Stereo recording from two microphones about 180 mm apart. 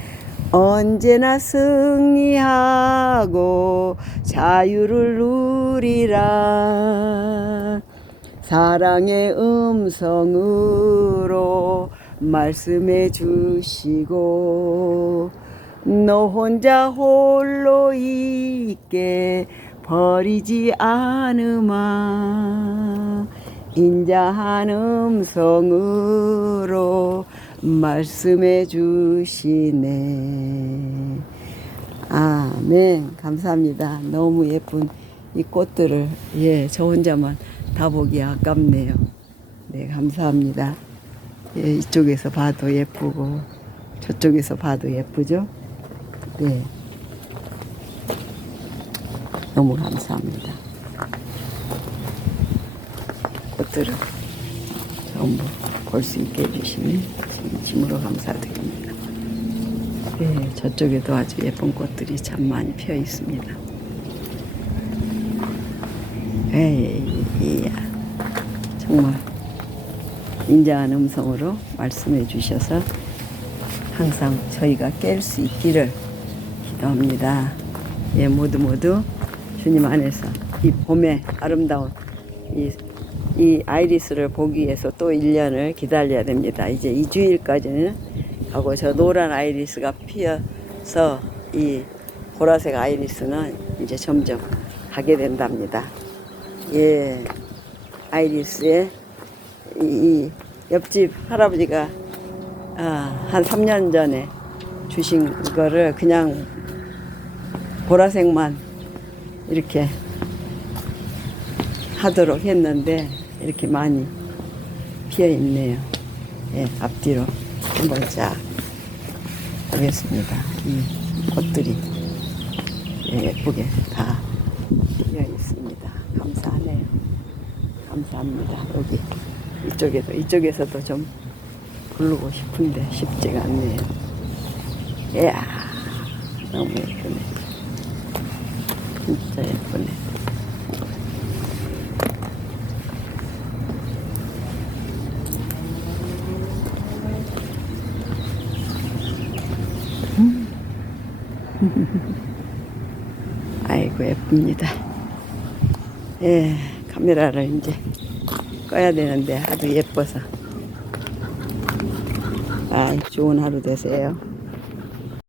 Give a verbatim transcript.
언제나 승리하고 자유를 누리라. 사랑의 음성으로 말씀해 주시고 너 혼자 홀로 있게 버리지 않으마. 인자한 음성으로 말씀해 주시네. 아멘. 감사합니다. 너무 예쁜 이 꽃들을 예, 저 혼자만 다 보기 아깝네요. 네, 감사합니다. 예, 이쪽에서 봐도 예쁘고 저쪽에서 봐도 예쁘죠? 네. 너무 감사합니다. 꽃들을 전부 볼 수 있게 해주시니 진심으로 감사드립니다. 네, 저쪽에도 아주 예쁜 꽃들이 참 많이 피어 있습니다. 에이, 이야, 정말 인자한 음성으로 말씀해 주셔서 항상 저희가 깰 수 있기를 기도합니다. 예, 모두 모두 주님 안에서 이 봄의 아름다운 이, 이 아이리스를 보기 위해서 또 일 년을 기다려야 됩니다. 이제 이 주일까지는 하고 저 노란 아이리스가 피어서 이 보라색 아이리스는 이제 점점 가게 된답니다. 예, 아이리스의 이, 이 옆집 할아버지가 아, 한 삼 년 전에 주신 거를 그냥 보라색만 이렇게 하도록 했는데 이렇게 많이 피어 있네요. 예, 앞뒤로 한번 쫙 보겠습니다. 이 꽃들이 예쁘게 다 피어 있습니다. 감사하네요. 감사합니다. 여기 이쪽에도 이쪽에서도 좀 부르고 싶은데 쉽지가 않네요. 이야, 너무 예쁘네. 진짜 예쁘네. 음. 아이고 예쁩니다. 예, 카메라를 이제 꺼야 되는데 아주 예뻐서. 아, 좋은 하루 되세요.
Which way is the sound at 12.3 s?
10° right (ahead or behind).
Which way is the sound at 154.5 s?
Centre (ahead or behind).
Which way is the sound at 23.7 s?
5° right (ahead or behind).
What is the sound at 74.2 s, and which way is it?
Speech, 10° left (ahead or behind).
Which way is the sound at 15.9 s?
10° right (ahead or behind).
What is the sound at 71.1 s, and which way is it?
Speech, 5° right (ahead or behind).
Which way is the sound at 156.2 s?
Centre (ahead or behind).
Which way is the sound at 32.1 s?
15° right (ahead or behind).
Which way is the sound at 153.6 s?
5° left (ahead or behind).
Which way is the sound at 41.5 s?
Centre (ahead or behind).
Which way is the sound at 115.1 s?
5° right (ahead or behind).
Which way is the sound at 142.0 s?
15° right (ahead or behind).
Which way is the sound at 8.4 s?
25° right (ahead or behind).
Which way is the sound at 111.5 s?
5° right (ahead or behind).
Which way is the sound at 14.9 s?
20° right (ahead or behind).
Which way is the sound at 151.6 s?
10° left (ahead or behind).